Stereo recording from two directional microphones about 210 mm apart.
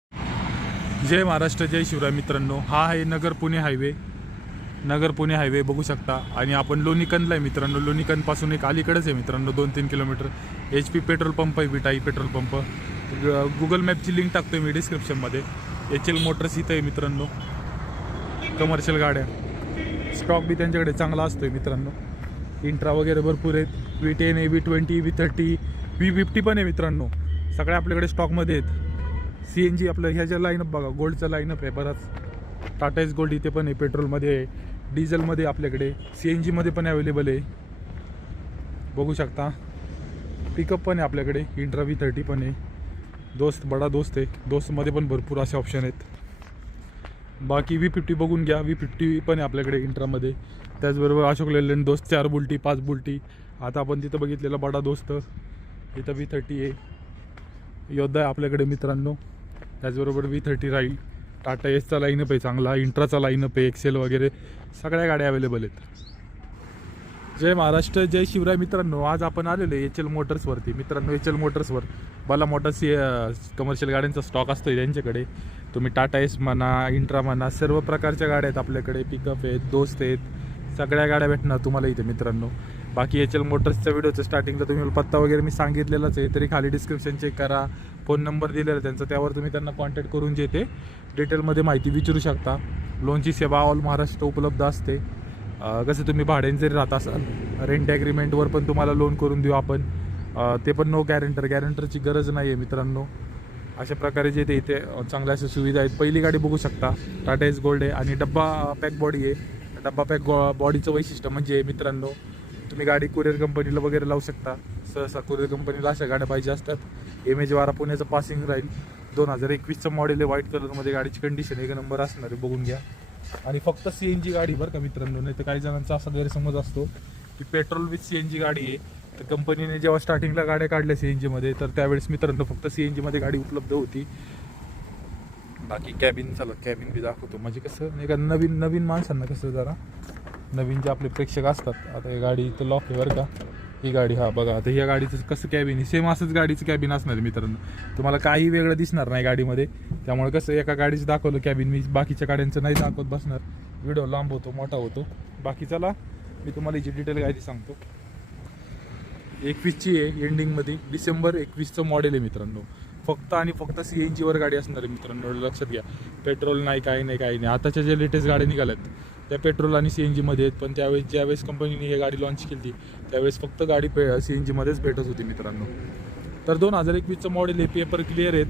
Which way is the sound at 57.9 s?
5° left (ahead or behind).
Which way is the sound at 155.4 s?
5° right (ahead or behind).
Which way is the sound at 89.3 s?
15° right (ahead or behind).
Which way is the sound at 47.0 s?
5° left (ahead or behind).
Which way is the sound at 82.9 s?
Centre (ahead or behind).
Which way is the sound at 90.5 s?
Centre (ahead or behind).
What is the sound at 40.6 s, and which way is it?
Speech, 10° right (ahead or behind).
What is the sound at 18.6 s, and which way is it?
Speech, centre (ahead or behind).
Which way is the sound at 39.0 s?
Centre (ahead or behind).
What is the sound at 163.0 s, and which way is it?
Speech, 10° right (ahead or behind).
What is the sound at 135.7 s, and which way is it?
Speech, 5° right (ahead or behind).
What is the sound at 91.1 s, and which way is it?
Speech, 15° right (ahead or behind).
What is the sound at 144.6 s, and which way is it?
Speech, 5° right (ahead or behind).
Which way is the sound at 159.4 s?
15° right (ahead or behind).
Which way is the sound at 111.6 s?
20° right (ahead or behind).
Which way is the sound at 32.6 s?
Centre (ahead or behind).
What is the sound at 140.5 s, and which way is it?
Speech, 5° right (ahead or behind).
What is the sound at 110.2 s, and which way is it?
Speech, 25° right (ahead or behind).